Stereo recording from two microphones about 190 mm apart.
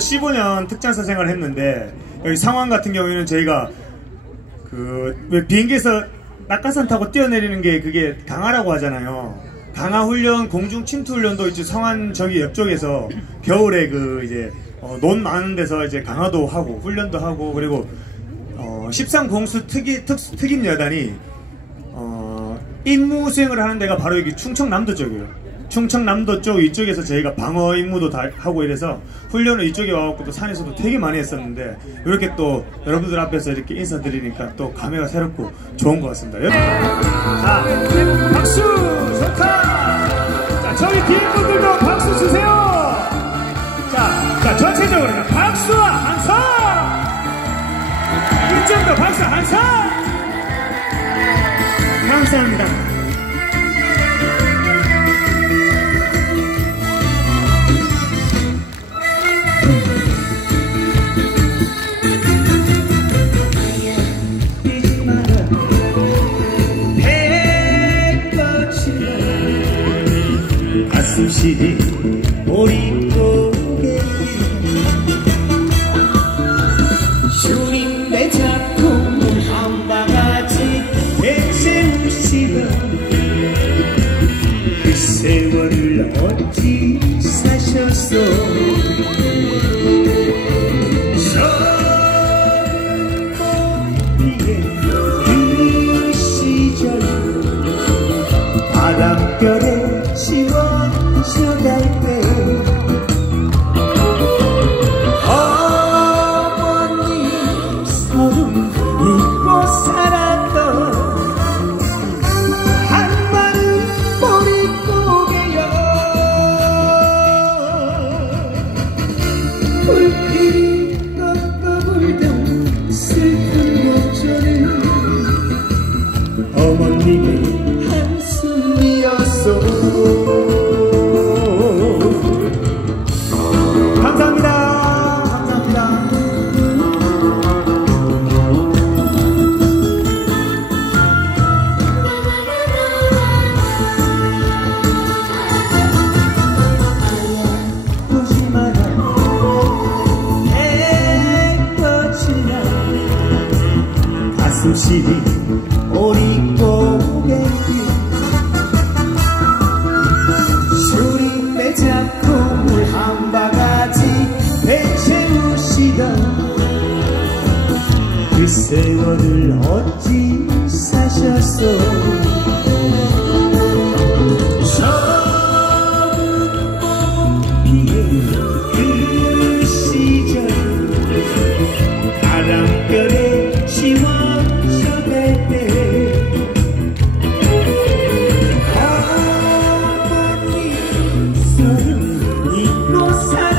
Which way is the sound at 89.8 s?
60° left (ahead or behind).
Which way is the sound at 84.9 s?
55° left (ahead or behind).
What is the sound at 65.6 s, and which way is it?
Music, 55° left (ahead or behind).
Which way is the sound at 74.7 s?
35° left (ahead or behind).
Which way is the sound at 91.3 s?
55° left (ahead or behind).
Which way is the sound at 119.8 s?
55° right (ahead or behind).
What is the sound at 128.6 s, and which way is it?
Music, 25° right (ahead or behind).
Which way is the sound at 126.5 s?
45° right (ahead or behind).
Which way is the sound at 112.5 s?
15° right (ahead or behind).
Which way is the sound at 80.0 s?
35° left (ahead or behind).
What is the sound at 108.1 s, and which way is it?
Music, 10° right (ahead or behind).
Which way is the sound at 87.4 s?
60° left (ahead or behind).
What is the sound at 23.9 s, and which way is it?
Speech, 15° left (ahead or behind).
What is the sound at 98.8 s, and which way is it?
Music, 20° left (ahead or behind).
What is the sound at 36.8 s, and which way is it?
Speech, 20° left (ahead or behind).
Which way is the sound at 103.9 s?
10° left (ahead or behind).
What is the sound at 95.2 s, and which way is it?
Music, 35° left (ahead or behind).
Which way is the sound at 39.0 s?
20° left (ahead or behind).